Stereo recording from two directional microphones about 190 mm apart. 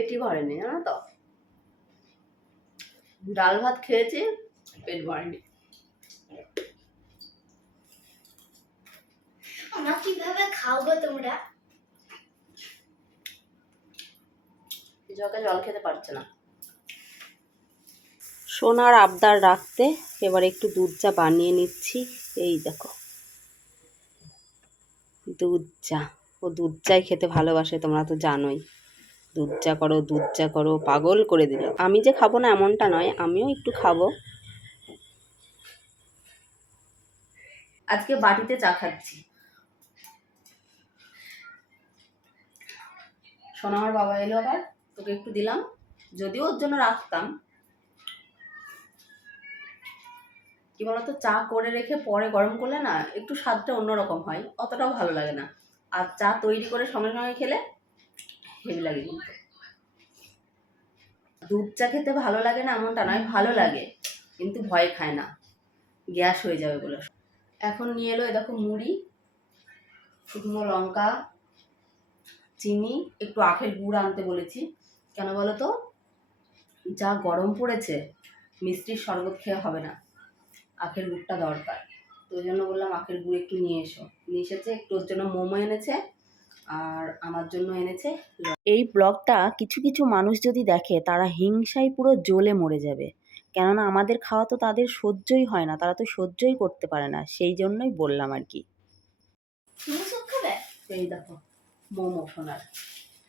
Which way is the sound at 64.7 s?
10° left (ahead or behind).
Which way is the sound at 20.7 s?
Centre (ahead or behind).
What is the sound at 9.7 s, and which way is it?
A woman's voice, 35° right (ahead or behind).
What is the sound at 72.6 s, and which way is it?
A woman's voice, 20° left (ahead or behind).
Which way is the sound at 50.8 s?
5° left (ahead or behind).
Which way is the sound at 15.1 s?
10° left (ahead or behind).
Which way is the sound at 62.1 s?
10° left (ahead or behind).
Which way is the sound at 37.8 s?
10° left (ahead or behind).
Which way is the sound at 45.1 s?
10° left (ahead or behind).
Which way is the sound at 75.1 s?
15° left (ahead or behind).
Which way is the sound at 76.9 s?
10° left (ahead or behind).